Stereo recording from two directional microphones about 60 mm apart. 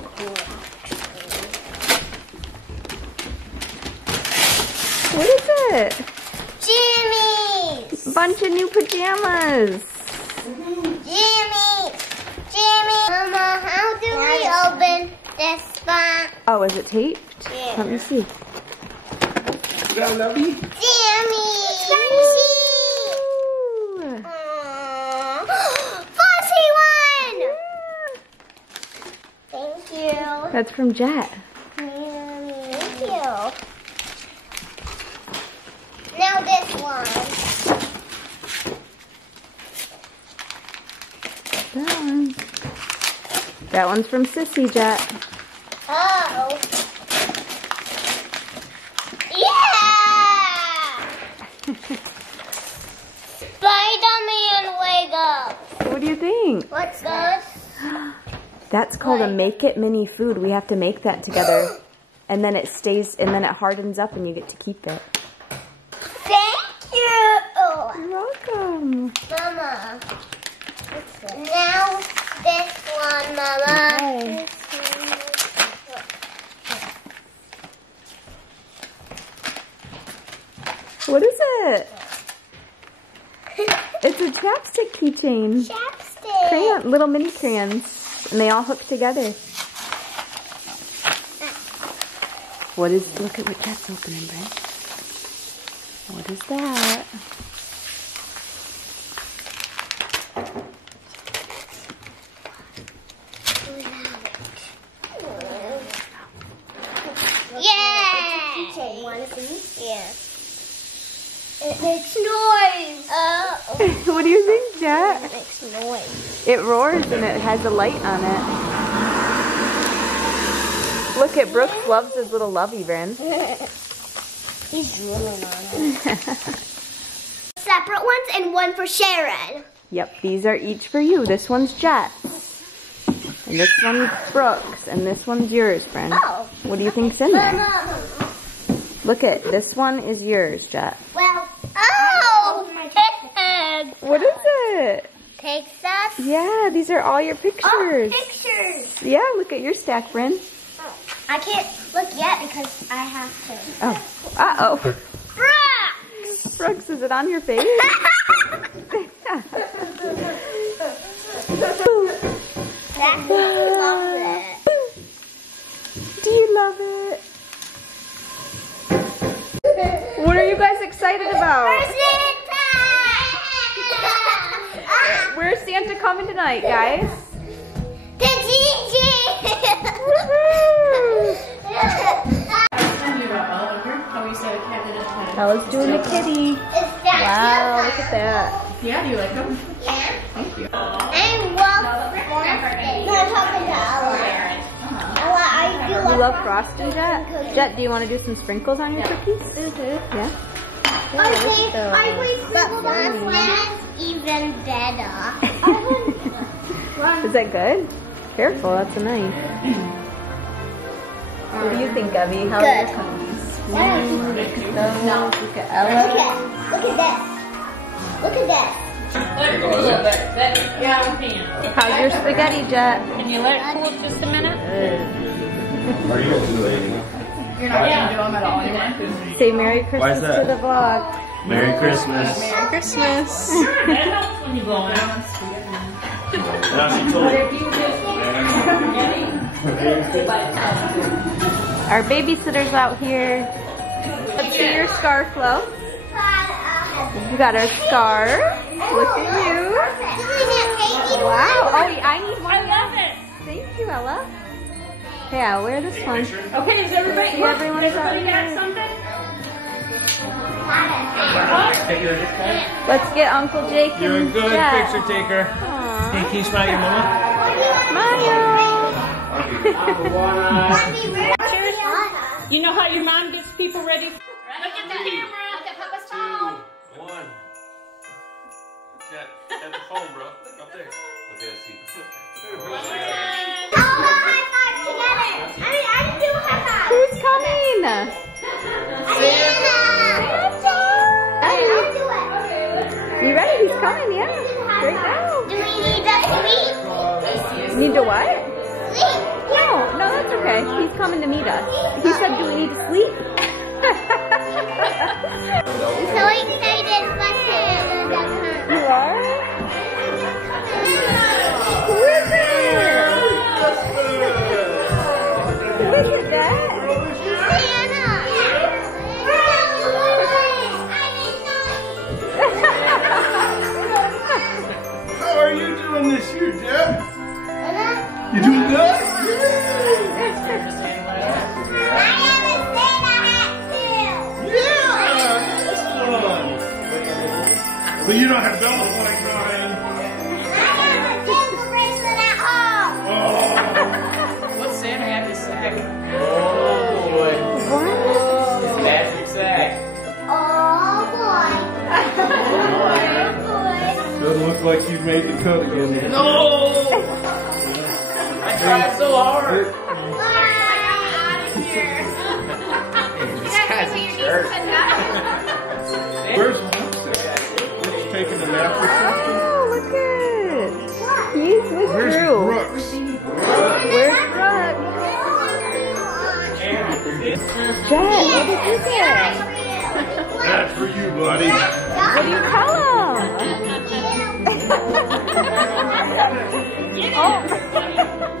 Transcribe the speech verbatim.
What is it? Jammies! Bunch of new pajamas. Jammies! Jammies! Mama, how do we open this spot? Oh, is it taped? Yeah. Let me see. Jammies! Fussy one! Yeah. Thank you. That's from Jet. Thank you. Now this one. That one. That one's from Sissy Jet. Oh. Yeah! Spider-Man Lego. What do you think? What's this? That's called what? A Make It Mini Food. We have to make that together. And then it stays, and then it hardens up and you get to keep it. Thank you. You're welcome. Mama. Now this one, Mama. Okay. What is it? It's a chapstick keychain. Chapstick. Crayon, little mini crayons. And they all hook together. What is, look at what Jet's opening, Brent. What is that? Yeah! One of these? Yeah. It makes noise. Uh, what do you think, Jet? It makes noise. It roars and it has a light on it. Look at Brooks loves his little lovey, Bryn. He's drooling on it. Separate ones and one for Sharon. Yep, these are each for you. This one's Jet's. And this one's Brooks. And this one's yours, Bryn. Oh. What do you think's in there? Look at, this one is yours, Jet. Well, oh! What is it? Takes us? Yeah, these are all your pictures. Oh, pictures! Yeah, look at your stack, Bryn. Oh, I can't look yet because I have to. Oh. Uh-oh. Brooks! Brooks, is it on your face? Exactly. Love it. Do you love it? What are you guys excited about? Santa! Where's Santa coming tonight, guys? The D J! Bella's doing a kitty. Wow, look at that. Yeah, do you like them? Yeah. Thank you. And love Frosty. No, I'm talking to Ella. You love Frosty, Jet? Jet, do you want to do some sprinkles on your cookies? Mm-hmm. Yeah? Yeah, I think I think even better. Is that good? Careful, that's a knife. What do you think, Abby? How are your cookies? Mm, look at those. Look at Ella. Look at, look at this. Look at this. Let it cool a little bit. Let it yeah. How's your spaghetti, Jet? Can you let it cool just a minute? Are you going to do anything? You're not going to do them at all anymore. Say Merry Christmas to the vlog. Merry Christmas. Merry Christmas. That helps when you blow it out. What if you just our babysitter's out here. Let's see your scarf, Flo. You got a scarf. Look at you. Wow. Oh, I need one. I love it. Thank you, Ella. Okay, I'll wear this one. Okay, is everybody, see everyone everybody got something? Let's get Uncle Jake and You're a good Jet. Picture taker. Aww. Hey, can you smile at your mama? Smile. You know how your mom gets people ready? Look at the camera. Look at Papa's phone. One. Jet, at the phone, bro. Up there. Okay, let's see. One. Oh, high five together. I mean, I can do a high five. Who's coming? Santa. I'll do it. Okay, you ready? He's coming, yeah. Right now. Do we need to sleep? Need to what? Sleep. No, no, that's okay. He's coming to meet us. He said, do we need to sleep? I'm so excited for him. You are? Who is it? Who is it, Dad? Santa. How are you doing this year, Jeff? You doing good? But you don't have double point nine. I have a jingle bracelet at home. Oh. What's Santa have in his sack? Oh boy. What? His magic sack. Oh boy. Oh boy. Doesn't look like you've made the cut again there. No! I tried so hard. Out of here. This guy's a jerk. Where's taking a nap or something? Oh, look at it. He's with Where's Drew. Brooks? Where's Brooks? Jet, what did you say? That's for you, buddy. What do you tell him? Oh.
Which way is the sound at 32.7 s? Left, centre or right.
Centre.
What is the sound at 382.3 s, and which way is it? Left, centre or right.
Music, left.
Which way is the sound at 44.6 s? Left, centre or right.
Left.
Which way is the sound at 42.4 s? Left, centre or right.
Centre.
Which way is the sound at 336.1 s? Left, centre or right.
Right.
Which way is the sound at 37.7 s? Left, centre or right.
Left.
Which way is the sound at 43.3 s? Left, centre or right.
Left.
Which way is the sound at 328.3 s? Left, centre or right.
Left.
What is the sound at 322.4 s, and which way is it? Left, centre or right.
Music, left.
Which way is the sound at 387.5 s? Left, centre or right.
Left.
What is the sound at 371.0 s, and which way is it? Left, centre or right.
Wind chime, left.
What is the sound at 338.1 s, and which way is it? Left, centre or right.
Music, right.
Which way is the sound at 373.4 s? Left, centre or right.
Left.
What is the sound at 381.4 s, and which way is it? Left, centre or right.
A child's voice, left.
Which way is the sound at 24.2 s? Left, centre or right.
Centre.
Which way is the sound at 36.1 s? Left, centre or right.
Left.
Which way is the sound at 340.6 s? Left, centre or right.
Right.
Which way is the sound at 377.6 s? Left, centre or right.
Left.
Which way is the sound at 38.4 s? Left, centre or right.
Left.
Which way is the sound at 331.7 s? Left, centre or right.
Left.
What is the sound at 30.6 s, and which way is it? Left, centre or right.
Speech, left.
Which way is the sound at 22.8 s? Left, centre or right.
Right.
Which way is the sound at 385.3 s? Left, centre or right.
Left.